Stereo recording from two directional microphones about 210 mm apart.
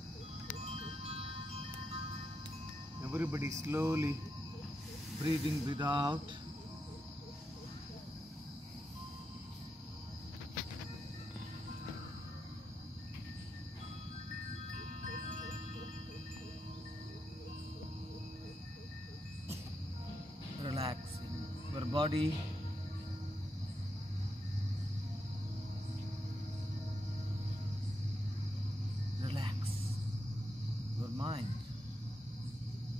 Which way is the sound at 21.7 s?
25° right (ahead or behind).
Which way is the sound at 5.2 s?
20° right (ahead or behind).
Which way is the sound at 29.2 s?
25° right (ahead or behind).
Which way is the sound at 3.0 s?
10° right (ahead or behind).